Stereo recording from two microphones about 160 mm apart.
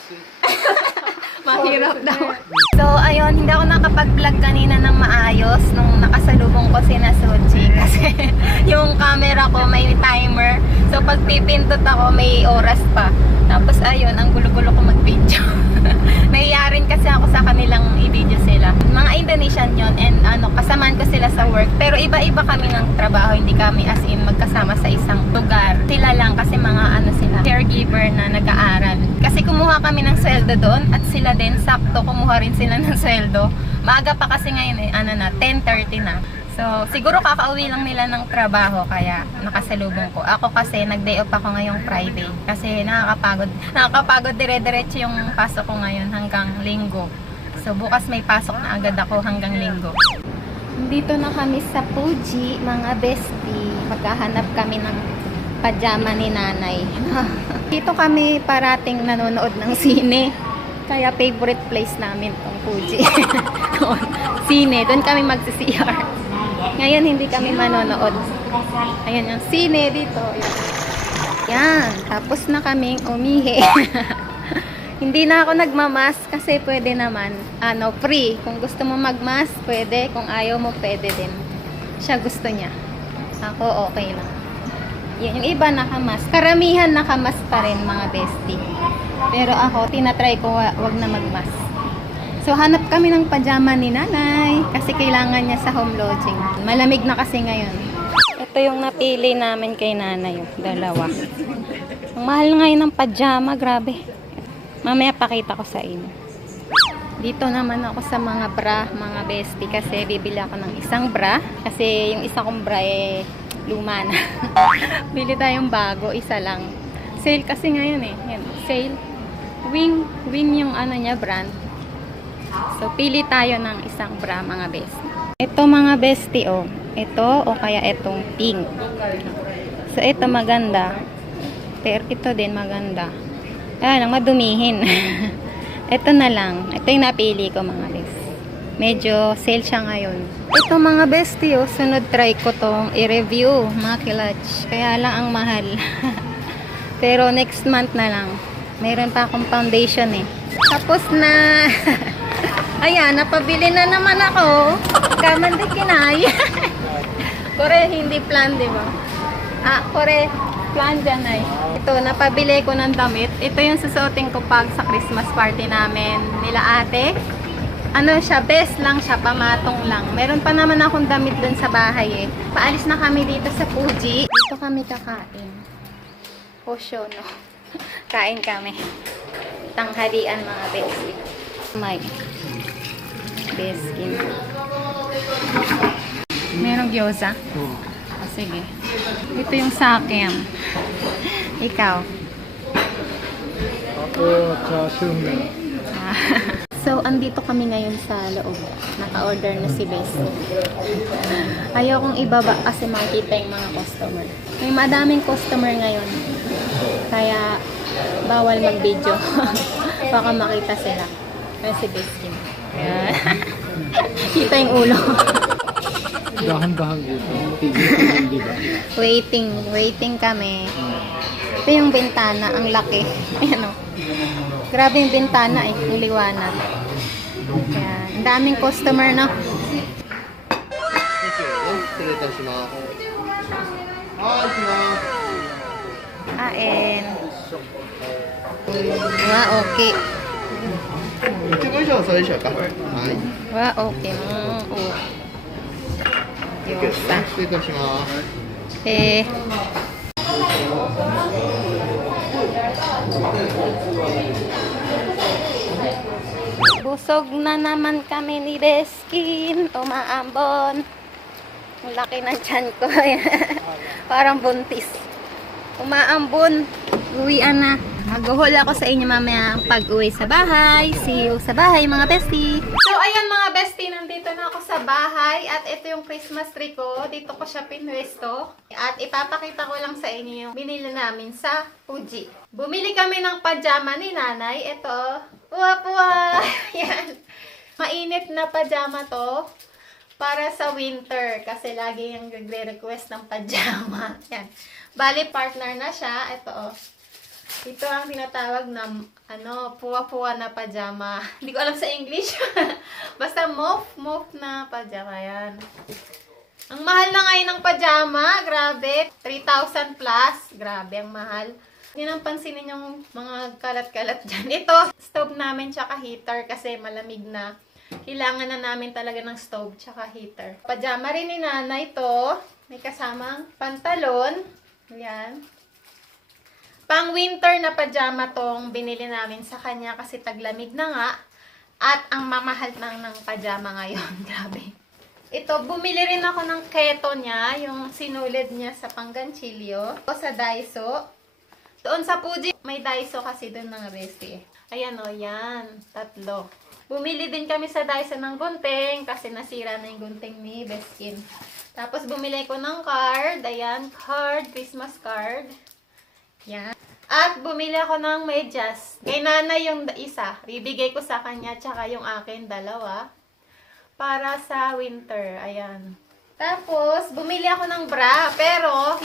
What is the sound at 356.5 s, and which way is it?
A woman's voice, 5° left (ahead or behind).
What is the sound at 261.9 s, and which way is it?
Speech, 5° right (ahead or behind).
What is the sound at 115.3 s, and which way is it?
A woman's voice, 5° right (ahead or behind).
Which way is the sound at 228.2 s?
20° right (ahead or behind).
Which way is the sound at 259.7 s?
Centre (ahead or behind).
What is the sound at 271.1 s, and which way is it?
Speech, 20° right (ahead or behind).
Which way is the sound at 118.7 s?
Centre (ahead or behind).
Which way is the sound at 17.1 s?
10° right (ahead or behind).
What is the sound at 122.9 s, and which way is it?
Speech, 10° right (ahead or behind).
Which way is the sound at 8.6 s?
10° right (ahead or behind).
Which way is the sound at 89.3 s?
20° right (ahead or behind).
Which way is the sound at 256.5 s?
Centre (ahead or behind).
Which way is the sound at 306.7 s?
5° left (ahead or behind).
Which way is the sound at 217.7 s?
20° right (ahead or behind).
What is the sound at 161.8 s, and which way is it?
A woman's voice, 5° left (ahead or behind).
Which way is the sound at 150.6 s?
Centre (ahead or behind).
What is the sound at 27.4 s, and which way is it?
Speech, 5° right (ahead or behind).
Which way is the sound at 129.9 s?
10° right (ahead or behind).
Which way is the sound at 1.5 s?
30° left (ahead or behind).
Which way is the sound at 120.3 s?
5° right (ahead or behind).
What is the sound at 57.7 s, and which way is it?
A woman's voice, 15° right (ahead or behind).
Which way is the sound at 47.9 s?
5° right (ahead or behind).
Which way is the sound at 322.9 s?
5° left (ahead or behind).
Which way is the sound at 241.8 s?
55° right (ahead or behind).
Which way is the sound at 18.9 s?
10° right (ahead or behind).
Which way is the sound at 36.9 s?
10° right (ahead or behind).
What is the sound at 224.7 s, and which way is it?
A woman's voice, 20° right (ahead or behind).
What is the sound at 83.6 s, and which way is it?
A woman's voice, 5° right (ahead or behind).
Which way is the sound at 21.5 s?
10° right (ahead or behind).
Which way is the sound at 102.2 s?
10° right (ahead or behind).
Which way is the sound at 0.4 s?
25° left (ahead or behind).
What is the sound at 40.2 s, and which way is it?
A woman's voice, 10° right (ahead or behind).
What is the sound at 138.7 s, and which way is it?
Speech, 5° right (ahead or behind).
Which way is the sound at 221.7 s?
20° right (ahead or behind).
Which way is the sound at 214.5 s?
15° right (ahead or behind).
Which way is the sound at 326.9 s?
Centre (ahead or behind).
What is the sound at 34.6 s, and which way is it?
Speech, 5° right (ahead or behind).